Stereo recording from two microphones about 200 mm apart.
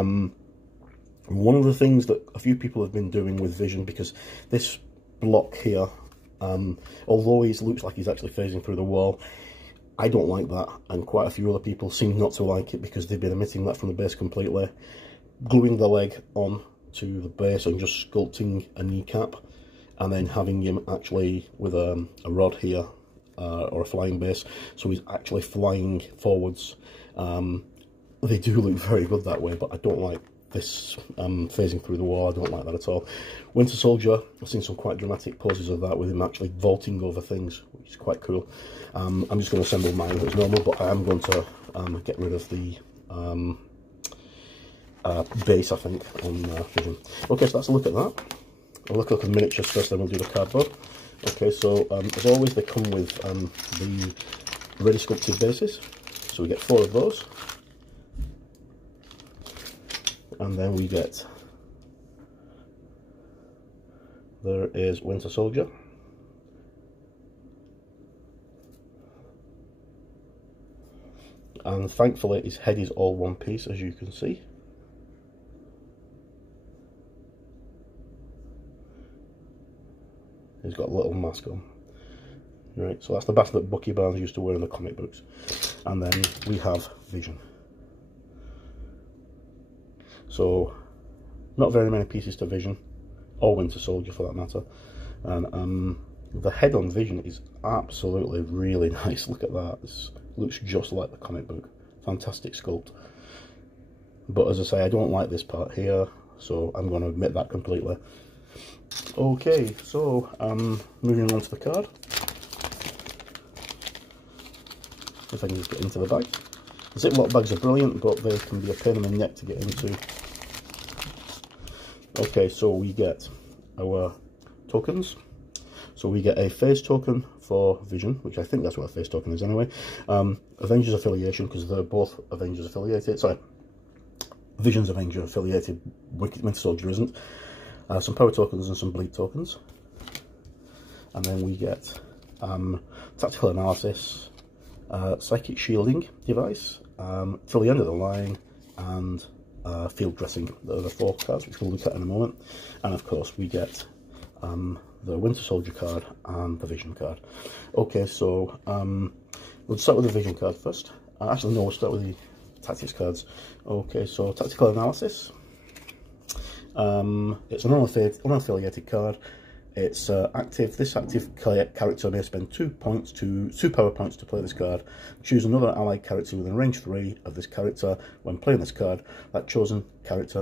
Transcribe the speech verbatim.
Um, one of the things that a few people have been doing with Vision, because this block here, um, although he looks like he's actually phasing through the wall, I don't like that, and quite a few other people seem not to like it because they've been omitting that from the base completely. Gluing the leg on to the base and just sculpting a kneecap, and then having him actually with a, a rod here, uh, or a flying base, so he's actually flying forwards. Um, they do look very good that way, but I don't like this um, phasing through the wall. I don't like that at all. Winter Soldier, I've seen some quite dramatic poses of that with him actually vaulting over things, which is quite cool. Um, I'm just going to assemble mine as normal, but I am going to um, get rid of the um, uh, base, I think, on uh, Vision. Okay, so that's a look at that. I'll look at the miniatures first, then we'll do the cardboard. Okay, so um, as always, they come with um, the ready sculpted bases. So we get four of those. And then we get, there is Winter Soldier. And thankfully his head is all one piece, as you can see. He's got a little mask on. Right, so that's the battle that Bucky Barnes used to wear in the comic books. And then we have Vision. So, not very many pieces to Vision, or Winter Soldier for that matter. And um, the head on Vision is absolutely really nice. Look at that. This looks just like the comic book. Fantastic sculpt. But as I say, I don't like this part here, so I'm going to omit that completely. Okay, so um, moving on to the card. If I can just get into the bag. The Ziploc bags are brilliant, but they can be a pain in the neck to get into. Okay, so we get our tokens. So we get a phase token for Vision, which I think that's what a phase token is anyway. Um, Avengers affiliation, because they're both Avengers affiliated. Sorry, Vision's Avenger affiliated, Winter Soldier isn't. Uh, some power tokens and some bleed tokens. And then we get um, tactical analysis, uh, psychic shielding device, um, till the end of the line, and uh, field dressing. Those are the four cards, which we'll look at in a moment. And of course we get um, the Winter Soldier card and the Vision card. Okay, so um, we'll start with the Vision card first. Uh, actually no, we'll start with the tactics cards. Okay, so tactical analysis. Um, it's an unaffiliated card. It's uh, active. This active character may spend two points to two power points to play this card. Choose another allied character within range three of this character when playing this card. That chosen character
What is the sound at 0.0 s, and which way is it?
Speech, 15° left (ahead or behind).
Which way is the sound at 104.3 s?
5° left (ahead or behind).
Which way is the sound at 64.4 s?
5° left (ahead or behind).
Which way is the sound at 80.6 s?
10° left (ahead or behind).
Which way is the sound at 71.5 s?
10° left (ahead or behind).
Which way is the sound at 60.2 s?
15° left (ahead or behind).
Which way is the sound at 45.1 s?
10° left (ahead or behind).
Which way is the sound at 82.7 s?
10° left (ahead or behind).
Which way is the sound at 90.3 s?
10° left (ahead or behind).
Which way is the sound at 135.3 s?
15° left (ahead or behind).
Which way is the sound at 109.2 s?
10° right (ahead or behind).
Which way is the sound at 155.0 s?
10° left (ahead or behind).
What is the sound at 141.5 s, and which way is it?
Speech, 15° left (ahead or behind).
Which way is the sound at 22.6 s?
20° left (ahead or behind).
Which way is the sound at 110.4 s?
Centre (ahead or behind).